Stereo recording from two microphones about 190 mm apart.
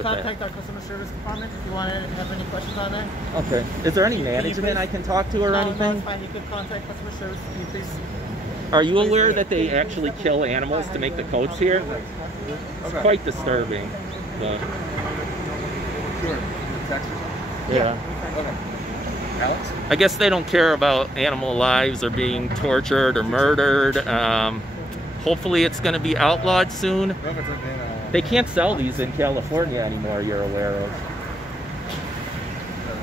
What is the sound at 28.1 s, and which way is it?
Speech, 5° right (ahead or behind).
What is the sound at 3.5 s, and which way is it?
Speech, 20° right (ahead or behind).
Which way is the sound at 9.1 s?
40° right (ahead or behind).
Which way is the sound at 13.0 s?
35° right (ahead or behind).